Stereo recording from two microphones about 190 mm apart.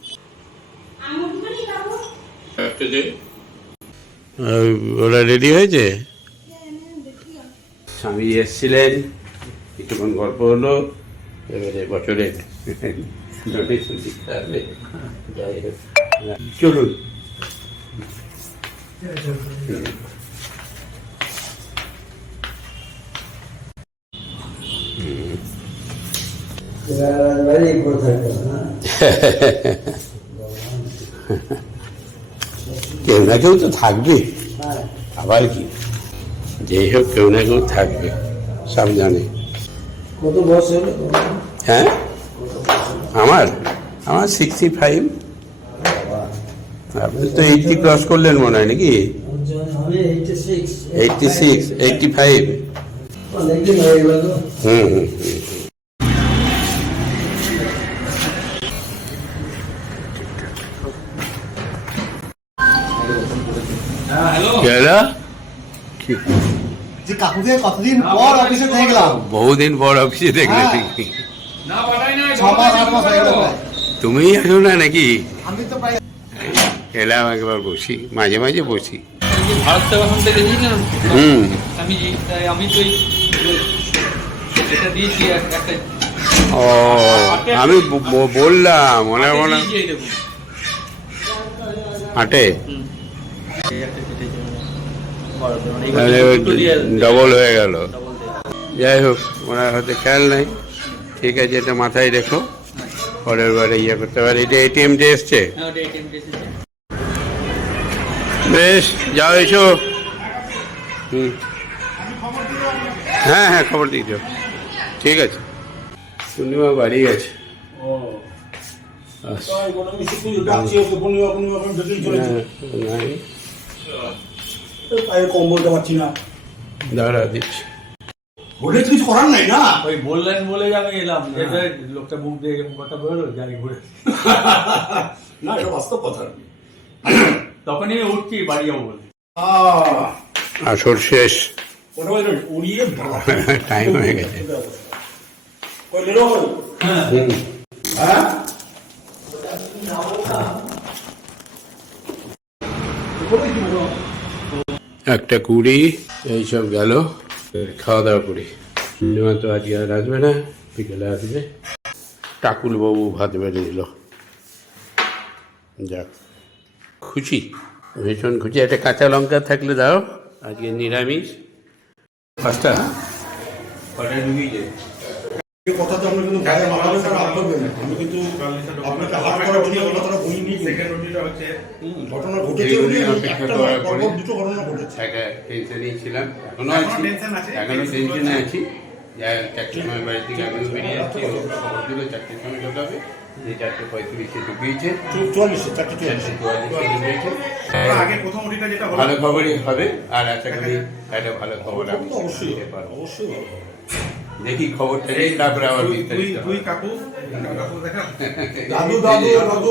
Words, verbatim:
ওরা রেডি হয়েছে? স্বামী এসেছিলেন, একটুক্ষণ গল্প হলো, এবারে বছরে ডোনেশন দিতে হবে। যাই হোক, চলুন। কেউ না কেউ তো থাকবে, আবার কি, যেই হোক কেউ না কেউ থাকবে, সাবধানে। কত বয়স হলো? হ্যাঁ, আমার আমার সিক্সটি ফাইভ। আপনি তো এইটটি ক্রস করলেন মনে হয় নাকি? Eighty six, eighty five. হুম হুম বহুদিন পর অফিসে দেখলে, তুমি আসো না নাকি? এলাম একবার বসি, মাঝে মাঝে বসি। ভারত সেবাশ্রম থেকে দিয়েছিলাম। হুম, আমি আমি তো এটা দিয়েছি একটা। ও, আমি বললাম মনে মনে হাটে ডবল হয়ে গেল। যাই হোক, ওনার হয়তো খেয়াল নাই। ঠিক আছে, এটা মাথায় রেখো, পরের বারে ইয়ে করতে পারে। এটা এটিএম ডে এসছে। বেশ, যাও এসো। হুম, হ্যাঁ হ্যাঁ, খবর দিয়ে যাও। ঠিক আছে। পূর্ণিমা বাড়ি গেছে। কম্বলটা পাচ্ছি না, দাঁড়া দিচ্ছি। কিছু করার নাই না, ওই বললেন বলে আমি এলাম। লোকটা মুখ দিয়ে কথা বললো, জানি ঘুরে না, এটা বাস্তব কথা। তখনই উঠছি বাড়ি যাবো বলে। আসর শেষ, টাইম হয়ে গেছে। একটা কুড়ি, এইসব গেল। খাওয়া দাওয়া করি। পূর্ণিমা তো আজকে আর আসবে না, বিকেলে আসবে। টাকুল বাবু ভাত বেড়ে দিল। যাক, খুশি, ভীষণ খুশি। একটা কাঁচা লঙ্কা থাকলে দাও, আজকে নিরামিষ। পাঁচটা কথা তো আমরা কিন্তু গায়ে মারাবে, স্যার আপনাদের আমি কিন্তু আপনাকে হাত করা দিয়ে কথাটা বলিনি। সেকেন্ড রুটিটা হচ্ছে ঘটনা ঘটেছে, একটা পর্ব দুটো ঘটনা ঘটেছে। একটা টেনশনেই ছিলাম, এখনো আছি, এখনো টেনশনে আছি। চারটের সময় বাড়ি থেকে আমি বেরিয়ে যাচ্ছি, খবর দিল চারটের সময় ঢোকাবে। যে চারটে পঁয়ত্রিশে ঢুকিয়েছে, চুয়াল্লিশে চারটে চুয়াল্লিশে ঢুকিয়েছে। ভালো খবরই হবে, আর আশা করি একটা ভালো খবর আমি অবশ্যই অবশ্যই দেখি। খবরটা তারপরে আবার দাদু দাদু দাদু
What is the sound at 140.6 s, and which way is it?
A man's voice, 15° left (ahead or behind).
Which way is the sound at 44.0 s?
15° left (ahead or behind).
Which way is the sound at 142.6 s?
Centre (ahead or behind).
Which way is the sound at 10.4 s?
Centre (ahead or behind).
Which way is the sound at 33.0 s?
15° left (ahead or behind).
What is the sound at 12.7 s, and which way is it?
Speech, 15° left (ahead or behind).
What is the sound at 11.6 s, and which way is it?
A man's voice, centre (ahead or behind).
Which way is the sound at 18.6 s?
5° left (ahead or behind).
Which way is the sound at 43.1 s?
15° left (ahead or behind).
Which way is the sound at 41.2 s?
15° left (ahead or behind).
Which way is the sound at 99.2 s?
15° left (ahead or behind).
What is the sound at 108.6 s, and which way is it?
A man's voice, 10° left (ahead or behind).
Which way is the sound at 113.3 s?
15° left (ahead or behind).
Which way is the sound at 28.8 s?
10° left (ahead or behind).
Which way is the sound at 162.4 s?
Centre (ahead or behind).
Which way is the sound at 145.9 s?
55° right (ahead or behind).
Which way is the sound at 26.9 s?
15° left (ahead or behind).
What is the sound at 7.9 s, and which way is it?
Speech, 15° left (ahead or behind).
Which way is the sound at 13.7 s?
Centre (ahead or behind).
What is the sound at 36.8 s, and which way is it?
A man's voice, centre (ahead or behind).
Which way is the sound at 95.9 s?
Centre (ahead or behind).